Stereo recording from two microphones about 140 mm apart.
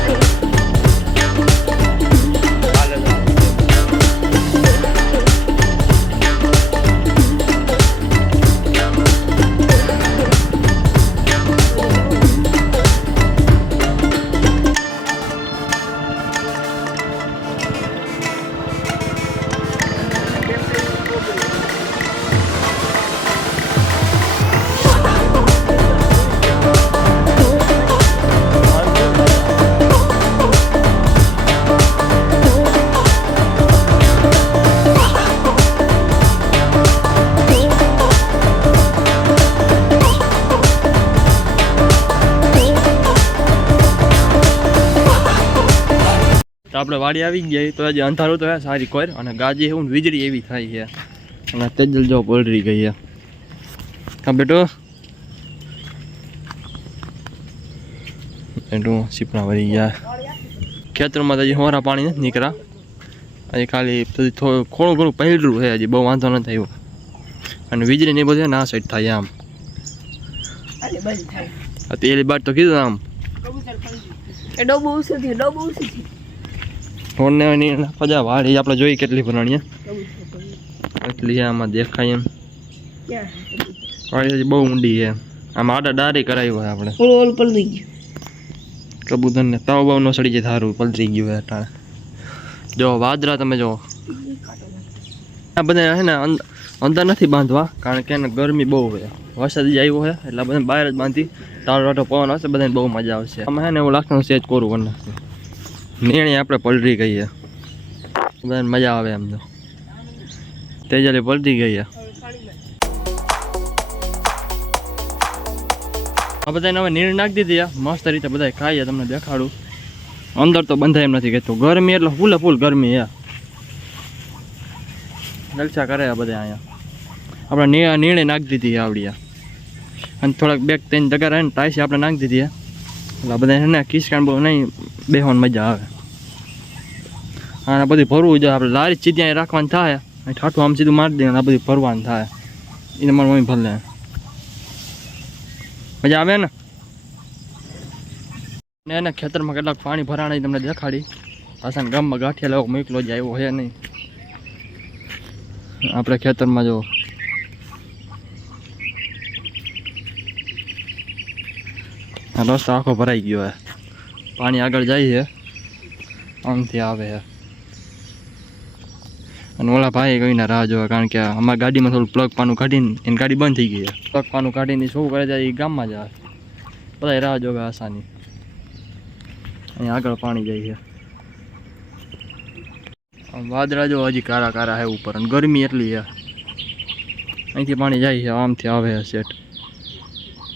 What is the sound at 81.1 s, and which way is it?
Speech, 5° left (ahead or behind).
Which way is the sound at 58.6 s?
Centre (ahead or behind).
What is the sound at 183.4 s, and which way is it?
Speech, 5° right (ahead or behind).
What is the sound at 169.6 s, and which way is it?
Speech, centre (ahead or behind).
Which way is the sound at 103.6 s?
10° left (ahead or behind).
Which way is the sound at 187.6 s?
5° right (ahead or behind).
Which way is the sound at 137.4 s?
Centre (ahead or behind).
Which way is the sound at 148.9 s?
Centre (ahead or behind).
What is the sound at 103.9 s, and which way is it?
Speech, 5° right (ahead or behind).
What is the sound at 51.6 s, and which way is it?
Speech, 30° right (ahead or behind).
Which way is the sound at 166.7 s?
10° right (ahead or behind).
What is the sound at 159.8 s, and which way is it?
Insect, 70° left (ahead or behind).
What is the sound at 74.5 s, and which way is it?
Speech, 30° left (ahead or behind).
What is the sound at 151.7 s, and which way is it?
Speech, 15° right (ahead or behind).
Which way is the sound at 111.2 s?
Centre (ahead or behind).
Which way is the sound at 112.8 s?
Centre (ahead or behind).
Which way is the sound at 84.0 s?
Centre (ahead or behind).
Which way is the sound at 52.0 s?
15° right (ahead or behind).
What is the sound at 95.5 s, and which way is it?
Speech, centre (ahead or behind).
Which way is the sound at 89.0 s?
Centre (ahead or behind).